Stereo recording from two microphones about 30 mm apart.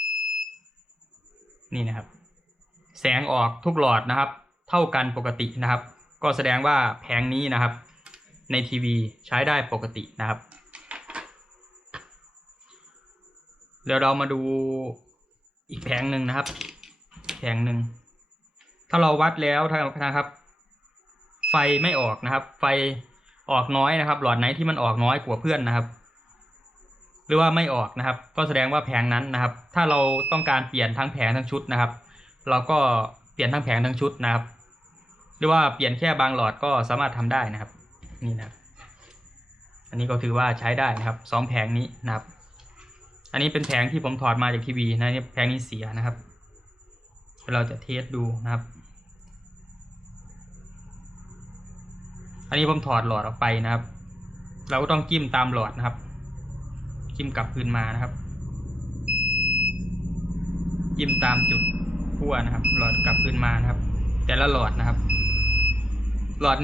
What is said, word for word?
นี่นะครับแสงออกทุกหลอดนะครับเท่ากันปกตินะครับก็แสดงว่าแผงนี้นะครับในทีวีใช้ได้ปกตินะครับเดี๋ยวเรามาดูอีกแผงหนึ่งนะครับแผงหนึ่งถ้าเราวัดแล้วนะครับไฟไม่ออกนะครับไฟออกน้อยนะครับหลอดไหนที่มันออกน้อยกว่าเพื่อนนะครับหรือว่าไม่ออกนะครับก็แสดงว่าแผงนั้นนะครับถ้าเราต้องการเปลี่ยนทั้งแผงทั้งชุดนะครับเราก็เปลี่ยนทั้งแผงทั้งชุดนะครับหรือว่าเปลี่ยนแค่บางหลอดก็สามารถทำได้นะครับนี่นะครับอันนี้ก็ถือว่าใช้ได้นะครับสองแผงนี้นะครับอันนี้เป็นแผงที่ผมถอดมาจากทีวีนะนี่แผงนี้เสียนะครับเราจะเทสดูนะครับอันนี้ผมถอดหลอดออกไปนะครับเราก็ต้องจิ้มตามหลอดนะครับจิ้มกลับคืนมานะครับจิ้มตามจุดขั้วนะครับหลอดกลับคืนมานะครับแต่ละหลอดนะครับ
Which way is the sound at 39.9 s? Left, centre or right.
Centre.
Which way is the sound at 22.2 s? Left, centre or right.
Right.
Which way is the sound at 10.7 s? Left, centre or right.
Right.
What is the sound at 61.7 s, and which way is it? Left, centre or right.
Smoke detector, right.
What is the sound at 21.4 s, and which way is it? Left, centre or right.
Speech, right.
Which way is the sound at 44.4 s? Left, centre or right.
Centre.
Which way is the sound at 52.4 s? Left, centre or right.
Right.